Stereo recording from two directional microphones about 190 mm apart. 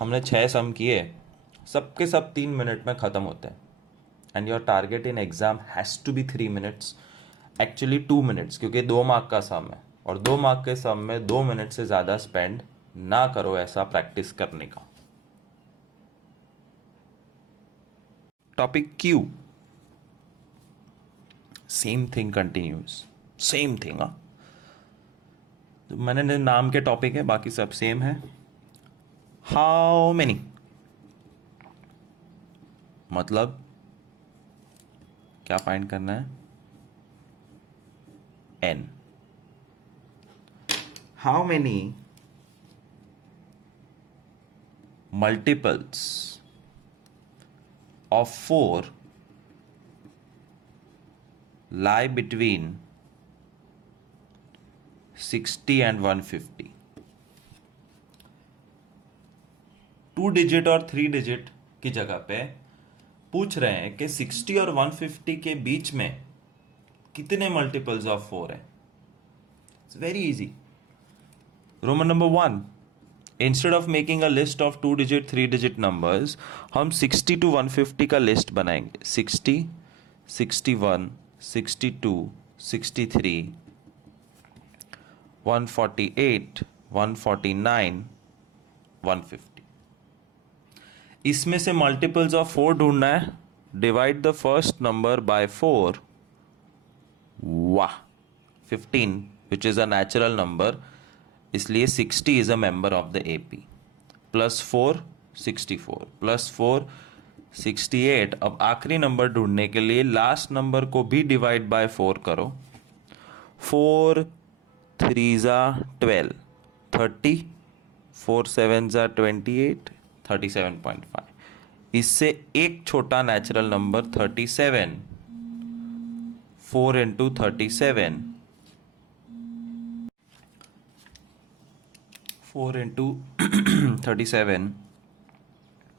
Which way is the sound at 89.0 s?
50° right (ahead or behind).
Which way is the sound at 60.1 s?
50° right (ahead or behind).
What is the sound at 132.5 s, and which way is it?
Speech, 55° right (ahead or behind).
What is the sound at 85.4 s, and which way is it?
Speech, 55° right (ahead or behind).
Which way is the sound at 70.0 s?
45° right (ahead or behind).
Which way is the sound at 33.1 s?
55° right (ahead or behind).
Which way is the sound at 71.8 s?
60° right (ahead or behind).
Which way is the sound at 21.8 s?
50° right (ahead or behind).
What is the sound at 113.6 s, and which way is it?
Speech, 60° right (ahead or behind).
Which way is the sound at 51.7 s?
60° right (ahead or behind).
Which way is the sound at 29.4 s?
60° right (ahead or behind).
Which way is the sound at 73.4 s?
50° right (ahead or behind).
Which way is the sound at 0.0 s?
30° right (ahead or behind).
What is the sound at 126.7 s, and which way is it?
Speech, 65° right (ahead or behind).